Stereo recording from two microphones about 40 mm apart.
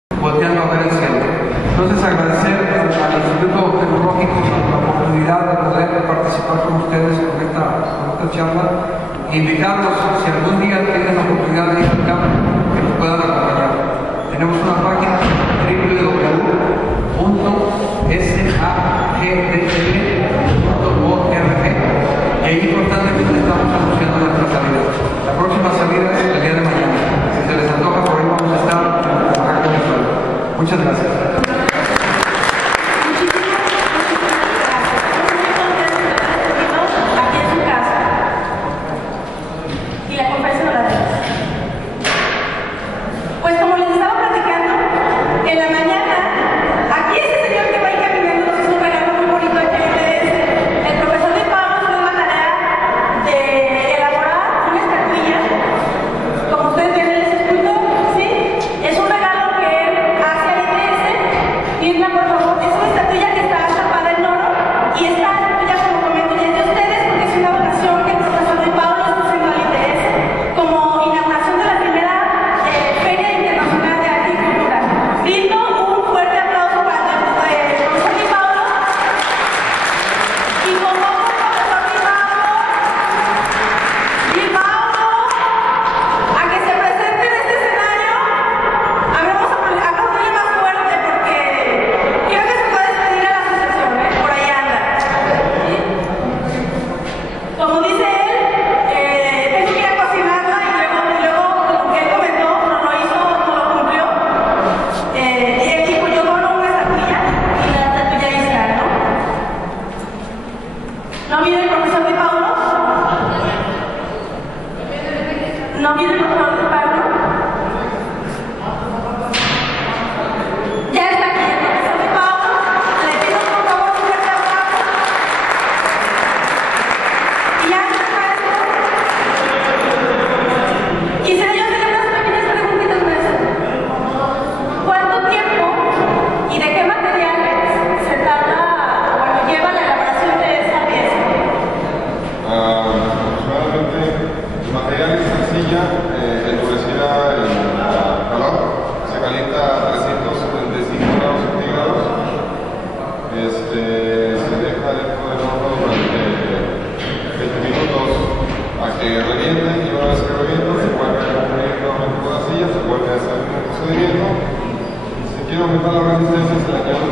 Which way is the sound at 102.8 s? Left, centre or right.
Right.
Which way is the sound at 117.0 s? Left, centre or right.
Centre.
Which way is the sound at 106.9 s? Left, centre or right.
Right.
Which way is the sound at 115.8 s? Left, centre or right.
Right.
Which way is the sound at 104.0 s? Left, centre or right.
Centre.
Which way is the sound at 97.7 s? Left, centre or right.
Right.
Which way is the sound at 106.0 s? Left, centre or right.
Right.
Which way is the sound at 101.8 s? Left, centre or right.
Right.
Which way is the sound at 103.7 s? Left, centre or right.
Right.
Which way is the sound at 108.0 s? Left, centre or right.
Right.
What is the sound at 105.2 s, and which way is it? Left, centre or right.
Female singing, right.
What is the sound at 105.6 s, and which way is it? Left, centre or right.
Music, right.